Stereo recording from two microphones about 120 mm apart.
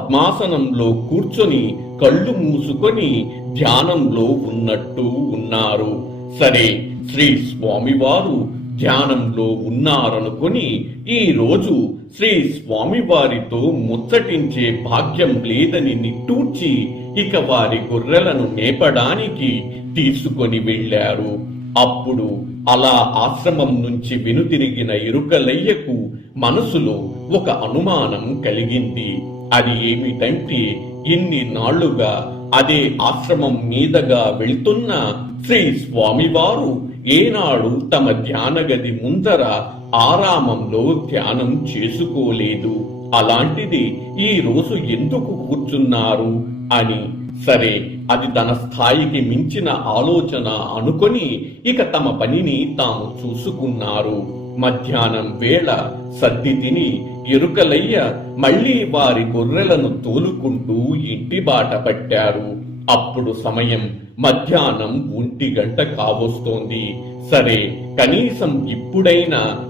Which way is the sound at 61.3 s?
15° left (ahead or behind).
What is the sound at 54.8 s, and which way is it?
A man's voice, 20° left (ahead or behind).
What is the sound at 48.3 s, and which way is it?
A man's voice, 15° left (ahead or behind).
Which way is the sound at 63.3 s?
20° left (ahead or behind).